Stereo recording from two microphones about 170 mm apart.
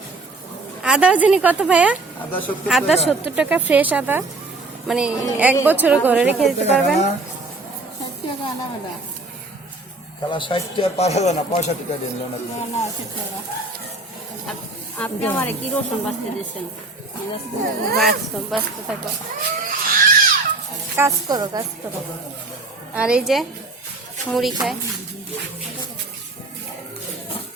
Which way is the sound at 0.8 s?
5° right (ahead or behind).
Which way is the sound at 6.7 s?
5° left (ahead or behind).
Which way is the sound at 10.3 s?
30° left (ahead or behind).